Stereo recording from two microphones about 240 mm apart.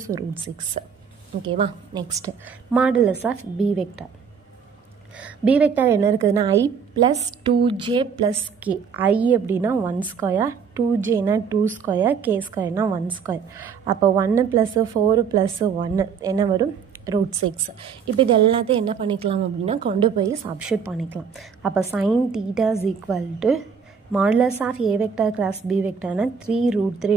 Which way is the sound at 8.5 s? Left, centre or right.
Centre.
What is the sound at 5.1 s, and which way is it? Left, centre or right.
A woman's voice, centre.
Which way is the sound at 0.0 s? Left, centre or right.
Centre.